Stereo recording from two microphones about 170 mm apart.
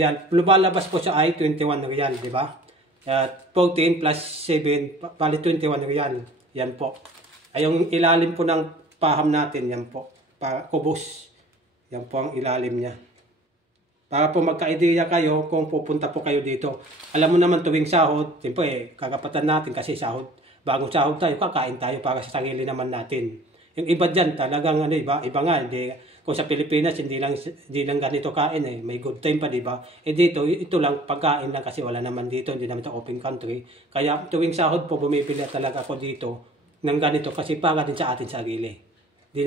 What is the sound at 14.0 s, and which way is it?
Speech, 40° right (ahead or behind).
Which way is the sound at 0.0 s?
35° right (ahead or behind).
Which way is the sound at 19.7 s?
35° right (ahead or behind).